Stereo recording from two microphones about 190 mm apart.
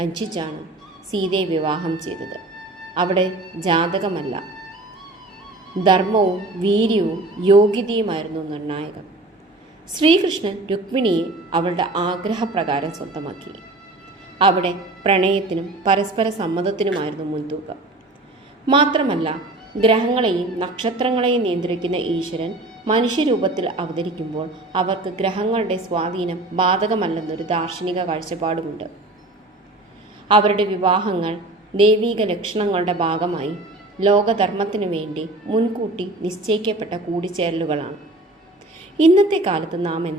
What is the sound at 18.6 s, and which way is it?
A woman's voice, 25° right (ahead or behind).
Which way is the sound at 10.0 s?
25° right (ahead or behind).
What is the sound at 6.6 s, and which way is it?
A woman's voice, 25° right (ahead or behind).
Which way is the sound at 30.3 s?
25° right (ahead or behind).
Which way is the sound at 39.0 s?
25° right (ahead or behind).